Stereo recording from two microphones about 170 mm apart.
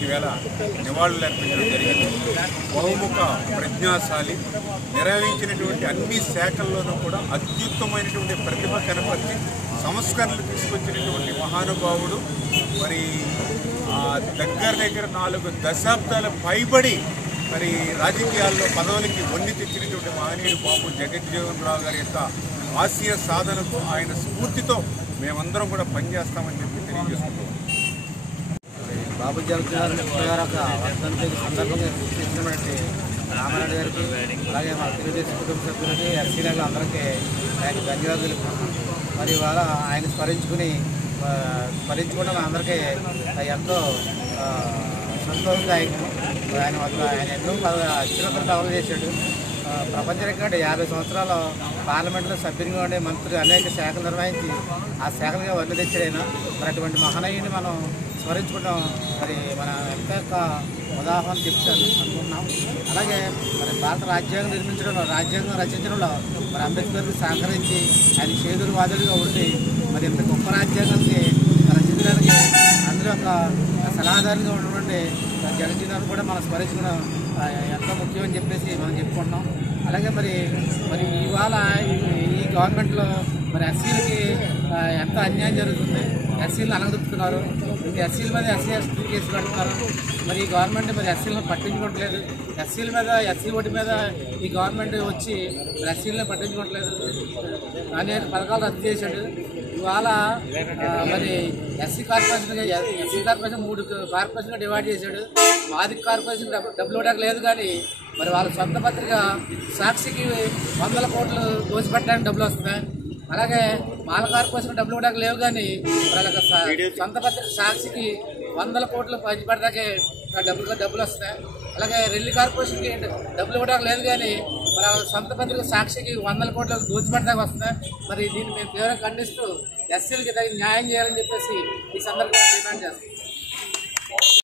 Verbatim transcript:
ఈవేళ నివాళులు అర్పించడం జరిగింది. బహుముఖ ప్రజ్ఞాశాలి, నిర్వహించినటువంటి అన్ని శాఖల్లోనూ కూడా అత్యుత్తమైనటువంటి ప్రతిభ కనపరిచి సంస్కరణలు తీసుకొచ్చినటువంటి మహానుభావుడు. మరి దగ్గర దగ్గర నాలుగు దశాబ్దాల పైబడి మరి రాజకీయాల్లో పదవులకి వన్ని తెచ్చినటువంటి మహనీయుడు బాబు జగజ్జీవన్ రావు గారి యొక్క ఆశయ సాధనకు ఆయన స్ఫూర్తితో మేమందరం కూడా పనిచేస్తామని చెప్పి తెలియజేసుకుంటాం. బాబు జగజ్జీవన్ గారి యొక్క వర్ధంతి సందర్భంగా గుర్తించినటువంటి రామారెడ్డి గారికి, అలాగే మా తెలుగుదేశం కుటుంబ సభ్యులకి, ఎస్సీ నాయకులు అందరికీ ఆయన ధన్యవాదాలు. మరి ఇవాళ ఆయన స్మరించుకుని స్మరించుకుంటే మా అందరికీ ఎంతో సంతోషదాయకం. ఆయన వల్ల ఆయన ఎన్నో అత్యున్నత పదవులు చేశాడు. ప్రపంచ రికార్డు యాభై సంవత్సరాలు పార్లమెంట్లో సభ్యునిగా ఉండే మంత్రులు అనేక శాఖలు నిర్వహించి ఆ శాఖలుగా వదిలి తెచ్చాడైనా. మరి అటువంటి మహనీయుని మనం స్మరించుకుంటాం. మరి మన ఎంత ఉదాహరణ చెప్తాను అనుకుంటున్నాం. అలాగే మరి భారత రాజ్యాంగం నిర్మించడంలో, రాజ్యాంగం రచించడంలో మరి అంబేద్కర్కి సహకరించి ఆయన చేదురు వాదులుగా ఉండి మరి ఇంత గొప్ప రాజ్యాంగానికి రచించడానికి అందులో ఒక సలహాదారుగా ఉన్నటువంటి జగజ్జీవన్ కూడా మనం స్మరించుకోవడం ఎంతో ముఖ్యం అని చెప్పేసి మనం చెప్పుకుంటున్నాం. అలాగే మరి మరి ఇవాళ ఈ గవర్నమెంట్లో మరి ఎస్సీలకి ఎంత అన్యాయం జరుగుతుంది, ఎస్సీలను అనగదొక్కుతున్నారు, ఎస్సీల మీద ఎస్సీ ఎస్టీ కేసులు పెడుతున్నారు. మరి ఈ గవర్నమెంట్ మరి ఎస్సీలను పట్టించుకోవట్లేదు. ఎస్సీల మీద ఎస్సీ ఓటు మీద ఈ గవర్నమెంట్ వచ్చి ఎస్సీలను పట్టించుకోవట్లేదు. అనేక పథకాలు రద్దు చేశాడు. ఇవాళ మరి ఎస్సీ కార్పొరేషన్గా ఎస్సీ కార్పొరేషన్ మూడు కార్పొరేషన్గా డివైడ్ చేశాడు. మాది కార్పొరేషన్ డబ్బులు ఇవ్వడానికి లేదు, కానీ మరి వాళ్ళ సొంత పత్రిక సాక్షికి వందల కోట్లు దోచిపెట్టడానికి డబ్బులు వస్తున్నాయి. అలాగే మాల కార్పొరేషన్ డబ్బులు ఇవ్వడానికి లేవు, కానీ వాళ్ళకి సొంత పత్రిక సాక్షికి వందల కోట్లు పంచిపెట్టడానికి డబ్బులు డబ్బులు వస్తున్నాయి. అలాగే రెల్లి కార్పొరేషన్కి డబ్బులు ఇవ్వడానికి లేదు, కానీ మరి సొంత పత్రిక సాక్షికి వందల కోట్లు దోచిపెట్టడానికి వస్తున్నాయి. మరి దీన్ని మేము తీవ్రంగా ఖండిస్తూ ఎస్సీలకి న్యాయం చేయాలని చెప్పేసి ఈ సందర్భంగా డిమాండ్ చేస్తాం.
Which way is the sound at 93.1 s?
Centre (ahead or behind).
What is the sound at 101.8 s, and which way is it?
A man's voice, 5° right (ahead or behind).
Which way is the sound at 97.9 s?
5° right (ahead or behind).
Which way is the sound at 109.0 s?
5° right (ahead or behind).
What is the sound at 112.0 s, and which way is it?
A woman's voice, centre (ahead or behind).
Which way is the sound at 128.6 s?
20° left (ahead or behind).